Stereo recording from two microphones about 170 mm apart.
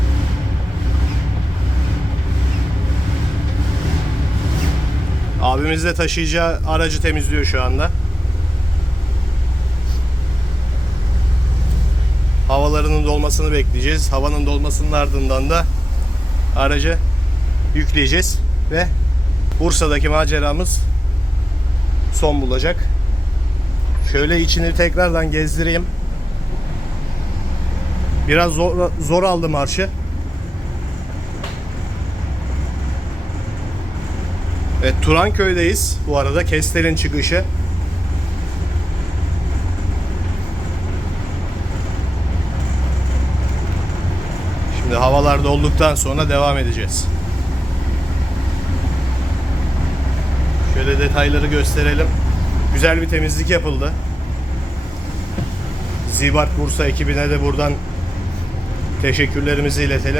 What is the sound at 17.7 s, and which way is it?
Speech, 20° left (ahead or behind).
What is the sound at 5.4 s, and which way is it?
A man's voice, centre (ahead or behind).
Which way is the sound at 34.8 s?
5° left (ahead or behind).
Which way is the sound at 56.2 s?
15° left (ahead or behind).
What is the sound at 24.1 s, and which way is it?
Speech, 25° left (ahead or behind).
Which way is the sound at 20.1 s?
10° left (ahead or behind).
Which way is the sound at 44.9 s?
Centre (ahead or behind).